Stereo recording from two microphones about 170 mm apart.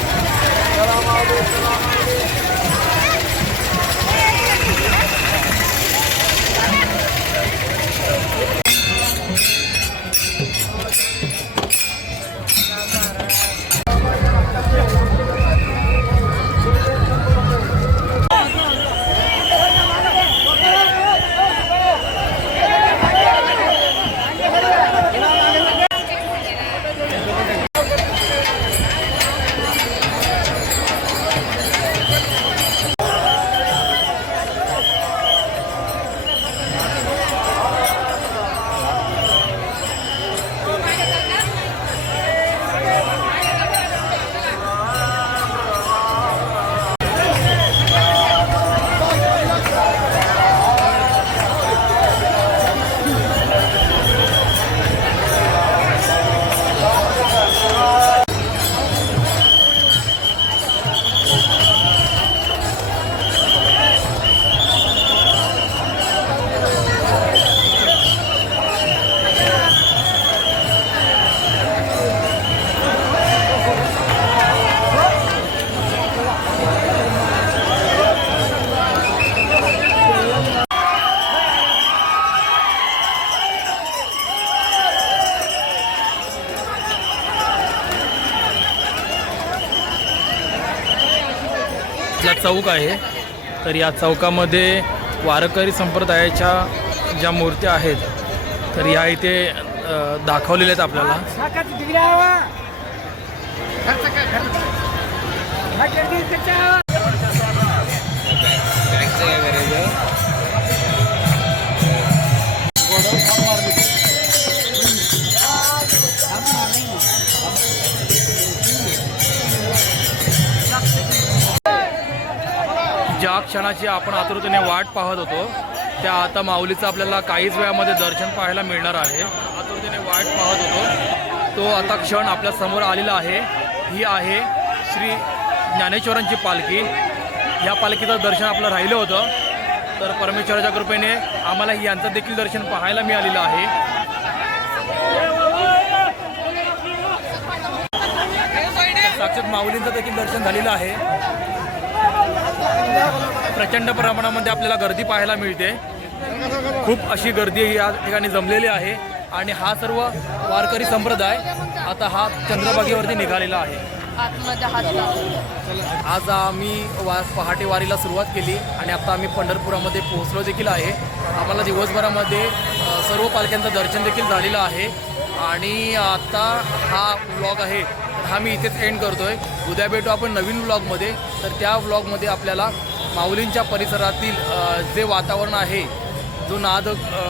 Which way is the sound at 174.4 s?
Centre (ahead or behind).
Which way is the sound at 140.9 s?
15° right (ahead or behind).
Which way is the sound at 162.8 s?
Centre (ahead or behind).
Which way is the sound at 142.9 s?
25° right (ahead or behind).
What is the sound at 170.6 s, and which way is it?
Speech, centre (ahead or behind).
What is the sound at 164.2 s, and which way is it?
Speech, 20° right (ahead or behind).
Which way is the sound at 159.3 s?
5° right (ahead or behind).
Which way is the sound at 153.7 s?
5° left (ahead or behind).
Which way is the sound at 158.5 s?
5° left (ahead or behind).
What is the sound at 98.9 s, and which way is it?
A man's voice, 10° right (ahead or behind).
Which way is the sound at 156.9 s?
10° right (ahead or behind).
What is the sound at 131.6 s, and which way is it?
A man's voice, 15° right (ahead or behind).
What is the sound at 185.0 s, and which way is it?
Speech, 5° right (ahead or behind).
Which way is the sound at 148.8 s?
60° right (ahead or behind).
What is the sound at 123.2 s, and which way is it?
Speech, 10° right (ahead or behind).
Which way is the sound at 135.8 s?
15° right (ahead or behind).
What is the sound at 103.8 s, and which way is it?
Speech, 25° right (ahead or behind).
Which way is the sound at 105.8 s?
50° left (ahead or behind).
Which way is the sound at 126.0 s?
15° right (ahead or behind).